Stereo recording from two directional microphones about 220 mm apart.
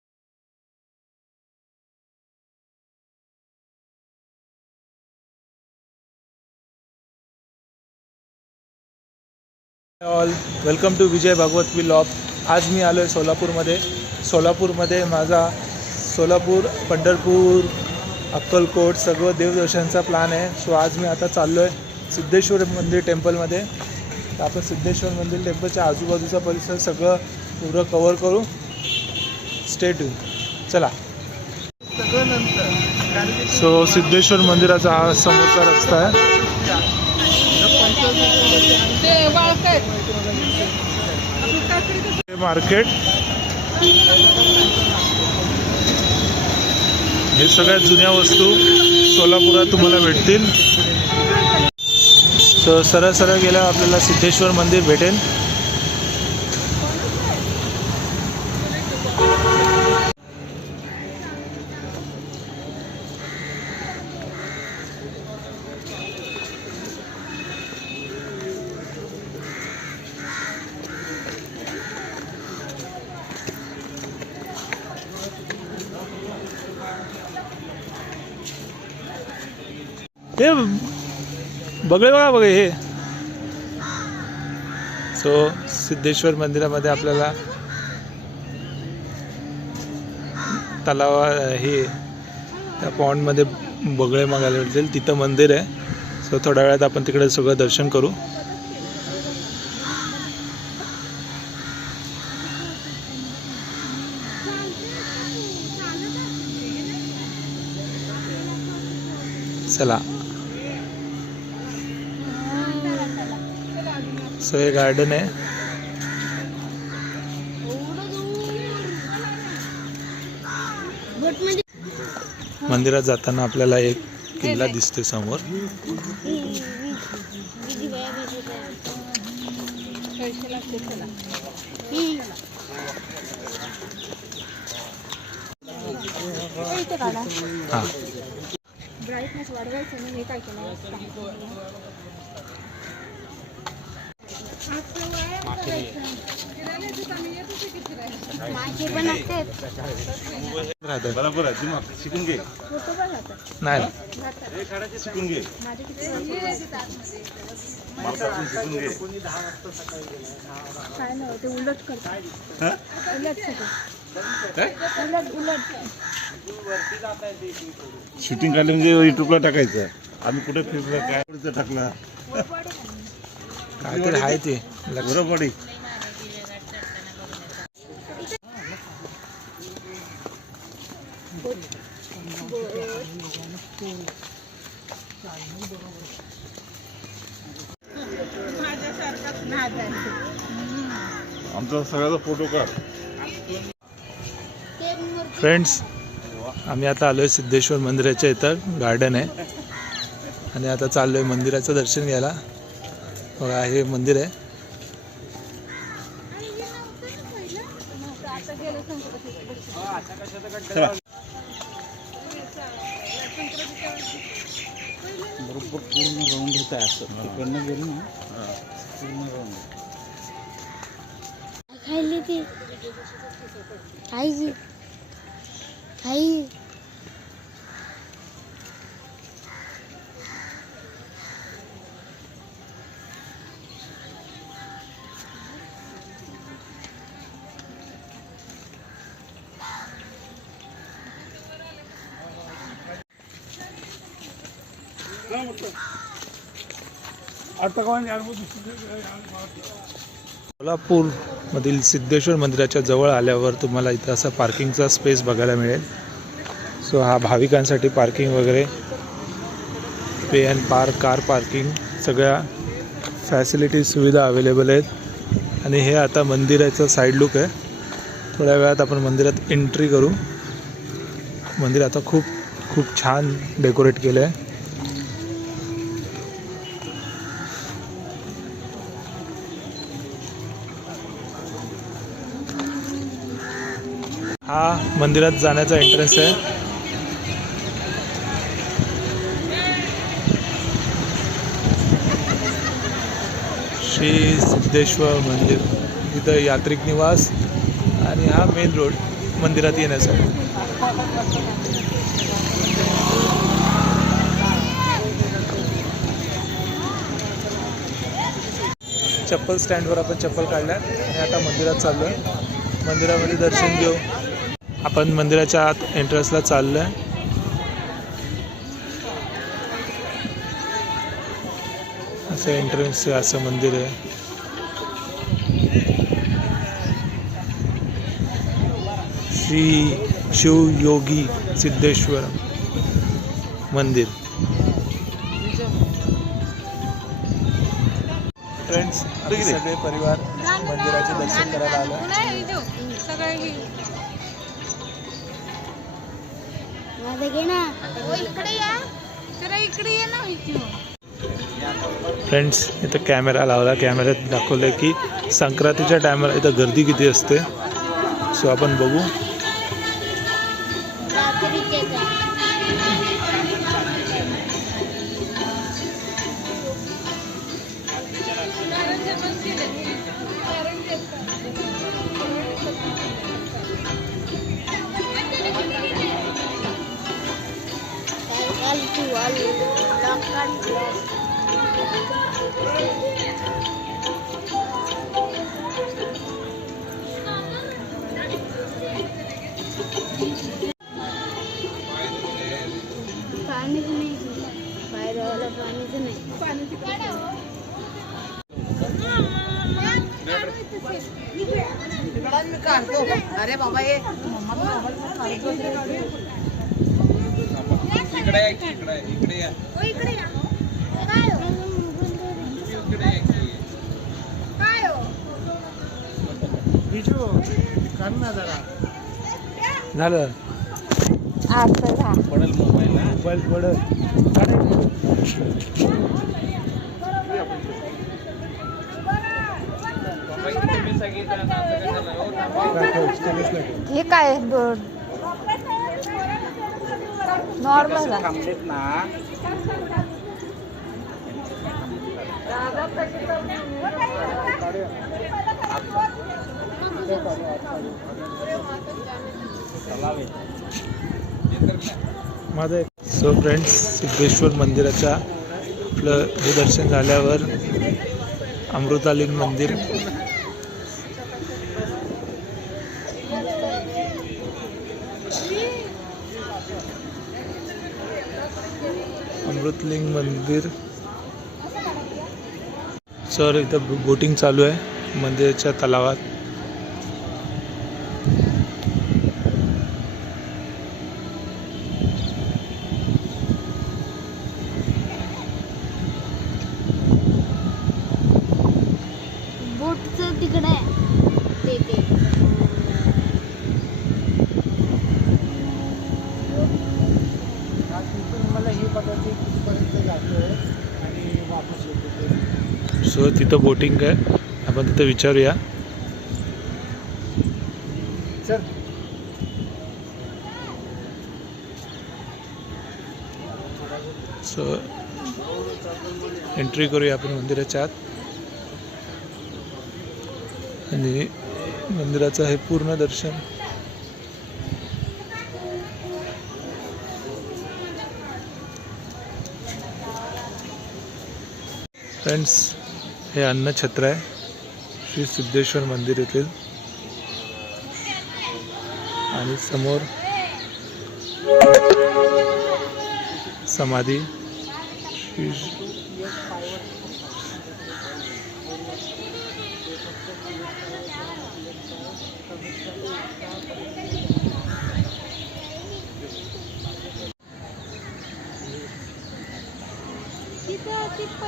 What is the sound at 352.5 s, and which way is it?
A man's voice, 10° right (ahead or behind).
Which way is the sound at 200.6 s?
Centre (ahead or behind).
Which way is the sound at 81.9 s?
10° left (ahead or behind).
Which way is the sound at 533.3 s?
5° right (ahead or behind).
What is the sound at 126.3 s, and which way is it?
Speech, 30° right (ahead or behind).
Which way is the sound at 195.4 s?
5° right (ahead or behind).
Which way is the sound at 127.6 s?
25° right (ahead or behind).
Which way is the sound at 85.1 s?
Centre (ahead or behind).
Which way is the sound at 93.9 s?
Centre (ahead or behind).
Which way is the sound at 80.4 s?
10° left (ahead or behind).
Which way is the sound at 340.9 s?
10° right (ahead or behind).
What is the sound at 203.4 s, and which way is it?
Speech, centre (ahead or behind).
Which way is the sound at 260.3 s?
5° left (ahead or behind).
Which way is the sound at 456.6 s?
5° left (ahead or behind).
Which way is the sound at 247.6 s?
35° right (ahead or behind).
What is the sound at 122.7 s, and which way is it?
Speech, centre (ahead or behind).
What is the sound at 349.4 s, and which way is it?
Speech, 20° right (ahead or behind).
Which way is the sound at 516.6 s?
Centre (ahead or behind).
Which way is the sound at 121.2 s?
50° right (ahead or behind).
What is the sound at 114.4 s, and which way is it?
Speech, 5° left (ahead or behind).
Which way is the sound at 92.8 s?
10° right (ahead or behind).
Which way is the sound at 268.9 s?
5° right (ahead or behind).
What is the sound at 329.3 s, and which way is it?
Speech, 15° right (ahead or behind).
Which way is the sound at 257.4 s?
5° right (ahead or behind).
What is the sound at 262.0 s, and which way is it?
Speech, 5° right (ahead or behind).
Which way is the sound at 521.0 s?
5° right (ahead or behind).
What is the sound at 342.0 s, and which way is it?
Speech, 25° right (ahead or behind).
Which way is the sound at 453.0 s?
5° right (ahead or behind).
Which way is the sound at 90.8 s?
Centre (ahead or behind).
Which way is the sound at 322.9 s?
Centre (ahead or behind).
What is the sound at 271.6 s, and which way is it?
Speech, 10° left (ahead or behind).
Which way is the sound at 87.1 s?
Centre (ahead or behind).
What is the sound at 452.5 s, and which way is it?
A man's voice, 5° left (ahead or behind).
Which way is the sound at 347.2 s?
10° left (ahead or behind).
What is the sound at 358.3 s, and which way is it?
Speech, 10° left (ahead or behind).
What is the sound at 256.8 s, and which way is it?
Speech, 20° right (ahead or behind).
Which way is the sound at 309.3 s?
5° left (ahead or behind).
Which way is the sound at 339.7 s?
10° left (ahead or behind).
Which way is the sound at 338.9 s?
5° right (ahead or behind).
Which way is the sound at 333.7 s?
5° right (ahead or behind).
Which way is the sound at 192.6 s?
40° left (ahead or behind).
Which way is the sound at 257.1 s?
5° right (ahead or behind).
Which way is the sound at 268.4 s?
20° right (ahead or behind).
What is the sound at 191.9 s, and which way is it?
Speech, 20° left (ahead or behind).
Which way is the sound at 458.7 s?
Centre (ahead or behind).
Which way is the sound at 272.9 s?
10° right (ahead or behind).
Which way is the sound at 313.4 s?
5° left (ahead or behind).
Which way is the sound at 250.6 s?
5° right (ahead or behind).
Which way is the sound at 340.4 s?
20° right (ahead or behind).